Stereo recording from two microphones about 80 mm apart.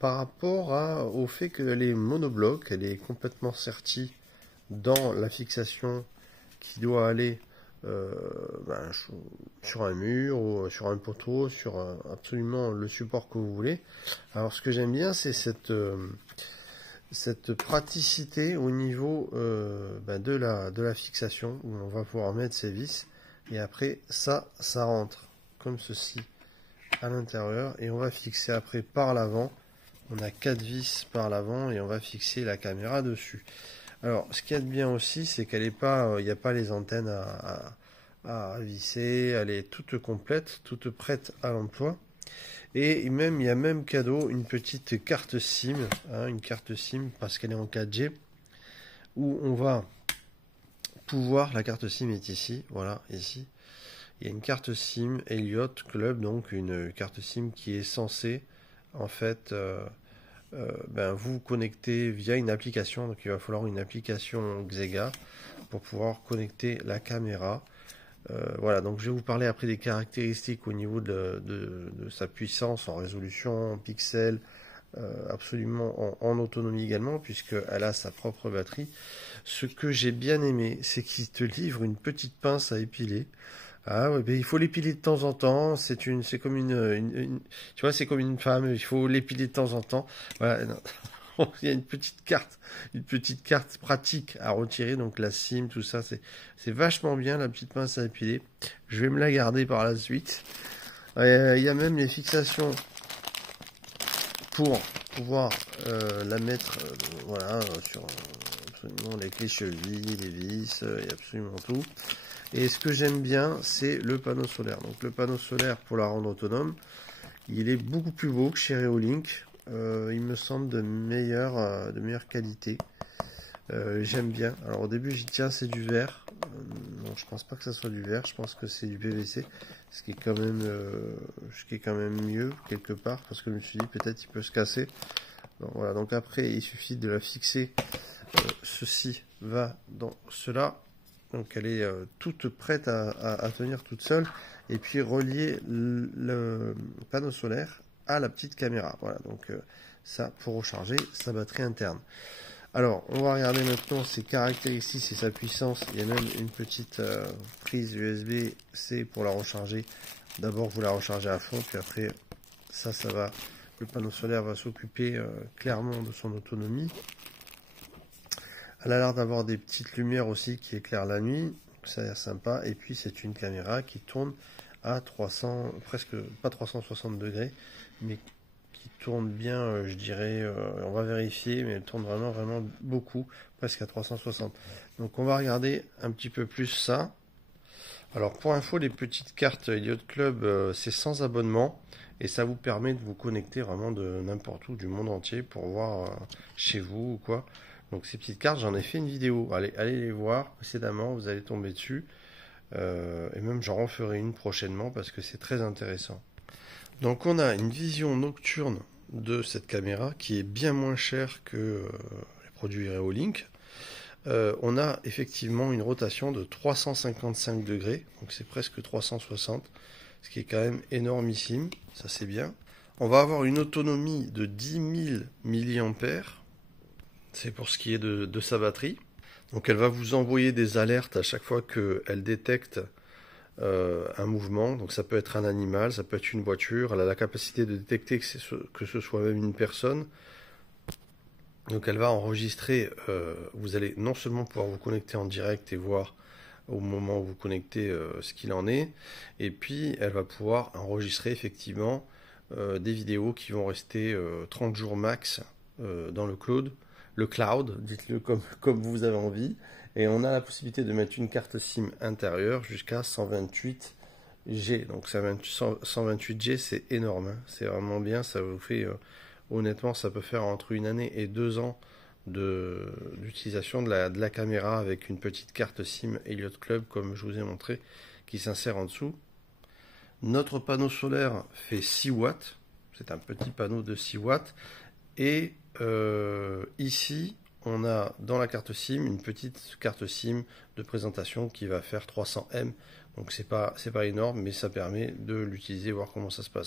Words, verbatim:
par rapport à, au fait qu'elle est monobloc, elle est complètement sertie dans la fixation qui doit aller euh, ben, sur un mur ou sur un poteau, sur un, absolument le support que vous voulez. Alors ce que j'aime bien, c'est cette, euh, cette praticité au niveau euh, ben, de, la, de la fixation, où on va pouvoir mettre ses vis, et après ça, ça rentre comme ceci à l'intérieur, et on va fixer après par l'avant. On a quatre vis par l'avant et on va fixer la caméra dessus. Alors, ce qu'il y a de bien aussi, c'est qu'elle est pas, il n'y a pas les antennes à, à, à visser. Elle est toute complète, toute prête à l'emploi. Et même, il y a même cadeau une petite carte SIM, hein, une carte SIM parce qu'elle est en quatre G, où on va pouvoir, la carte SIM est ici, voilà, ici. Il y a une carte SIM Elliott Club, donc une carte SIM qui est censée en fait euh, euh, ben, vous connecter via une application. Donc il va falloir une application Xega pour pouvoir connecter la caméra. Euh, voilà, donc je vais vous parler après des caractéristiques au niveau de, de, de sa puissance en résolution, en pixels, euh, absolument en, en autonomie également, puisqu'elle a sa propre batterie. Ce que j'ai bien aimé, c'est qu'il te livre une petite pince à épiler. Ah ouais, ben il faut l'épiler de temps en temps. C'est une, c'est comme une, une, une tu vois, c'est comme une femme. Il faut l'épiler de temps en temps. Voilà. Il y a une petite carte, une petite carte pratique à retirer. Donc la SIM, tout ça, c'est, c'est vachement bien la petite pince à épiler. Je vais me la garder par la suite. Euh, il y a même les fixations pour pouvoir euh, la mettre, euh, voilà, sur absolument les clés chevilles, les vis, il y a absolument tout. Et ce que j'aime bien, c'est le panneau solaire. Donc le panneau solaire, pour la rendre autonome, il est beaucoup plus beau que chez Reolink. Euh, il me semble de meilleure, euh, de meilleure qualité. Euh, j'aime bien. Alors au début, j'ai dit tiens, c'est du verre. Euh, non, je pense pas que ça soit du verre. Je pense que c'est du P V C, ce qui est quand même, euh, ce qui est quand même mieux quelque part, parce que je me suis dit peut-être il peut se casser. Donc, voilà. Donc après, il suffit de la fixer. Euh, ceci va dans cela. Donc elle est euh, toute prête à, à, à tenir toute seule, et puis relier le, le panneau solaire à la petite caméra. Voilà, donc euh, ça pour recharger sa batterie interne. Alors on va regarder maintenant ses caractéristiques et sa puissance. Il y a même une petite euh, prise U S B C pour la recharger. D'abord vous la rechargez à fond, puis après ça, ça va, le panneau solaire va s'occuper euh, clairement de son autonomie. Elle a l'air d'avoir des petites lumières aussi qui éclairent la nuit, ça a l'air sympa. Et puis c'est une caméra qui tourne à trois cents, presque pas trois cent soixante degrés, mais qui tourne bien, euh, je dirais, euh, on va vérifier, mais elle tourne vraiment, vraiment beaucoup, presque à trois cent soixante. Donc on va regarder un petit peu plus ça. Alors pour info, les petites cartes Elliott Club, euh, c'est sans abonnement. Et ça vous permet de vous connecter vraiment de n'importe où, du monde entier, pour voir euh, chez vous ou quoi. Donc ces petites cartes, j'en ai fait une vidéo, allez, allez les voir précédemment, vous allez tomber dessus, euh, et même j'en referai une prochainement parce que c'est très intéressant. Donc on a une vision nocturne de cette caméra qui est bien moins chère que euh, les produits Reolink. Euh, on a effectivement une rotation de trois cent cinquante-cinq degrés, donc c'est presque trois cent soixante, ce qui est quand même énormissime, ça c'est bien. On va avoir une autonomie de dix mille milliampères. C'est pour ce qui est de, de sa batterie. Donc elle va vous envoyer des alertes à chaque fois qu'elle détecte euh, un mouvement. Donc ça peut être un animal, ça peut être une voiture. Elle a la capacité de détecter que, ce, que ce soit même une personne. Donc elle va enregistrer. Euh, vous allez non seulement pouvoir vous connecter en direct et voir au moment où vous connectez euh, ce qu'il en est. Et puis elle va pouvoir enregistrer effectivement euh, des vidéos qui vont rester euh, trente jours max euh, dans le cloud. Le cloud, dites-le comme, comme vous avez envie. Et on a la possibilité de mettre une carte SIM intérieure jusqu'à cent vingt-huit G. Donc cent vingt-huit G, c'est énorme, hein. C'est vraiment bien. Ça vous fait, euh, honnêtement, ça peut faire entre une année et deux ans d'utilisation de, de, la, de la caméra avec une petite carte SIM Elliott Club, comme je vous ai montré, qui s'insère en dessous. Notre panneau solaire fait six watts. C'est un petit panneau de six watts. Et euh, ici, on a dans la carte SIM une petite carte SIM de présentation qui va faire trois cents mégas. Donc c'est pas, c'est pas énorme, mais ça permet de l'utiliser, voir comment ça se passe.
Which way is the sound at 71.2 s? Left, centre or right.
Centre.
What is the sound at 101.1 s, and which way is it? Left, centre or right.
Speech, left.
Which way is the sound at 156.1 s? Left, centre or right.
Left.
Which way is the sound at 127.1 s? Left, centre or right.
Left.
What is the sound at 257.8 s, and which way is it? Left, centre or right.
Speech, right.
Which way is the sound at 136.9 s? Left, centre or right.
Left.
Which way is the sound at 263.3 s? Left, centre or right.
Right.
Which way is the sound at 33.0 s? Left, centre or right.
Left.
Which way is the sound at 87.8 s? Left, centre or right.
Centre.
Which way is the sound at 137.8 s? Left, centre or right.
Left.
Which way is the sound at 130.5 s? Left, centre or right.
Left.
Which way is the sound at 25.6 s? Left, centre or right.
Left.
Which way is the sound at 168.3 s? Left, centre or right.
Left.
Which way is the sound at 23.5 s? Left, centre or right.
Left.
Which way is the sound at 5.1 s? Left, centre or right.
Left.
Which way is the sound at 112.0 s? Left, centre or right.
Left.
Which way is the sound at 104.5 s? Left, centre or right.
Left.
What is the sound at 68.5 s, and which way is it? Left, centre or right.
Speech, left.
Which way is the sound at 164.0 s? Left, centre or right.
Left.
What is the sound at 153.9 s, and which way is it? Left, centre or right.
Speech, left.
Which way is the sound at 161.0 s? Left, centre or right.
Left.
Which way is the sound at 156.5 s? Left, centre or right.
Left.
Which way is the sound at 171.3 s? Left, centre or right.
Left.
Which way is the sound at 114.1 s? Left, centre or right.
Left.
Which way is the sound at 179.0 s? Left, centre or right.
Left.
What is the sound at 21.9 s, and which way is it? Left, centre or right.
Speech, left.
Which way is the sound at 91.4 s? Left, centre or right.
Centre.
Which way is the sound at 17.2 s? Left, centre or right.
Left.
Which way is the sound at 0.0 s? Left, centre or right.
Left.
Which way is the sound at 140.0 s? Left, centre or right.
Centre.